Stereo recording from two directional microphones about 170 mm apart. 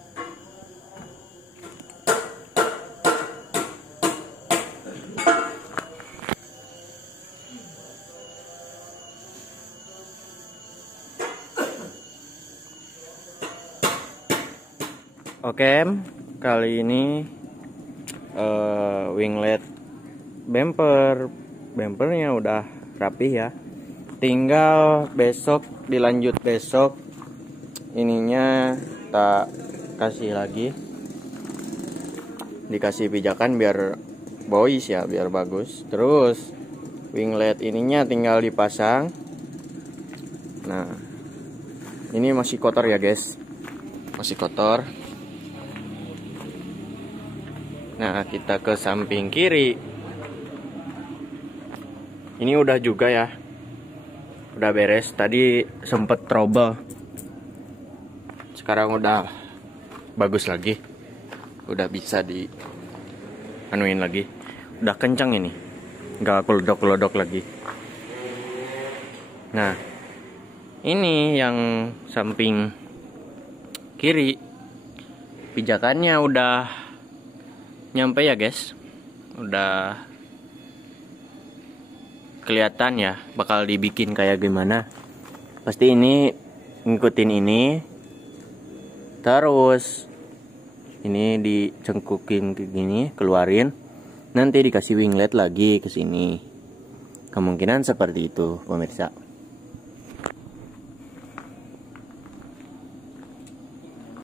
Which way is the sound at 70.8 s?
5° left (ahead or behind).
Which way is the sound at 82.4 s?
Centre (ahead or behind).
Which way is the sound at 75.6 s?
20° left (ahead or behind).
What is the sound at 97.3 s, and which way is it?
Speech, 15° right (ahead or behind).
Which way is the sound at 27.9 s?
10° right (ahead or behind).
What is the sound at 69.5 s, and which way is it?
Speech, 10° left (ahead or behind).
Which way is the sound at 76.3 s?
10° left (ahead or behind).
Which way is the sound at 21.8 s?
10° left (ahead or behind).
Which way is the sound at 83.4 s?
5° right (ahead or behind).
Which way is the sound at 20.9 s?
10° left (ahead or behind).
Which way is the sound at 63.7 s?
5° left (ahead or behind).